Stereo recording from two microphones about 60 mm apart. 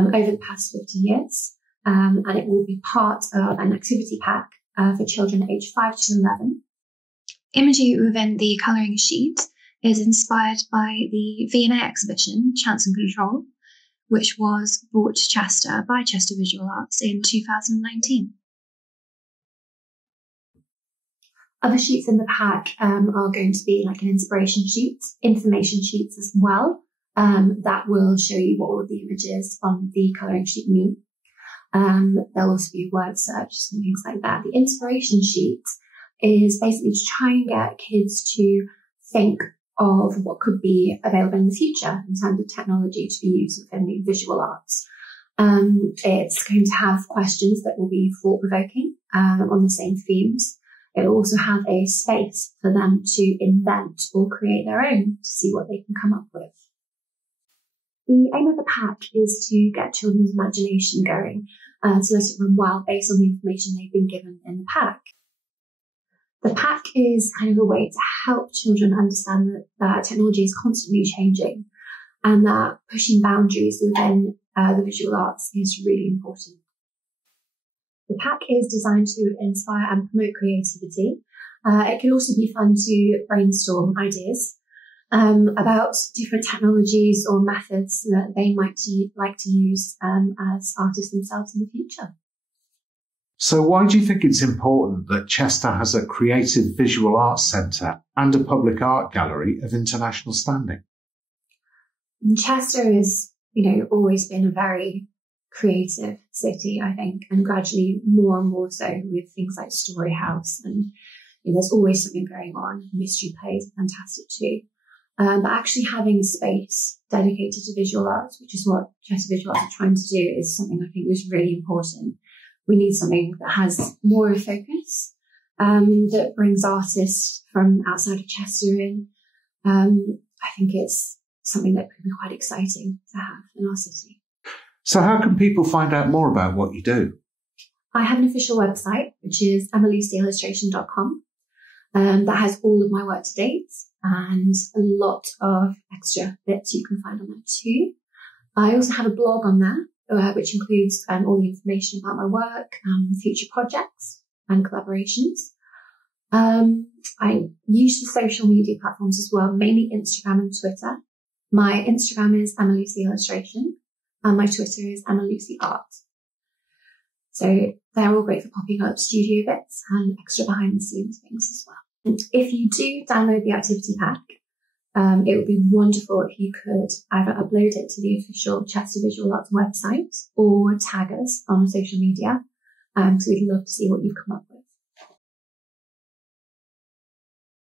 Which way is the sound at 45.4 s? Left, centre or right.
Right.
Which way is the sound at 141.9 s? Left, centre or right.
Right.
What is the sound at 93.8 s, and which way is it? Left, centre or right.
Speech, centre.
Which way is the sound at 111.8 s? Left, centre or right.
Right.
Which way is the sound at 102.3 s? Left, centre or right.
Right.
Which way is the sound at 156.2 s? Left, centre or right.
Right.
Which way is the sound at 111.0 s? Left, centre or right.
Right.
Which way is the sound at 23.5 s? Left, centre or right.
Right.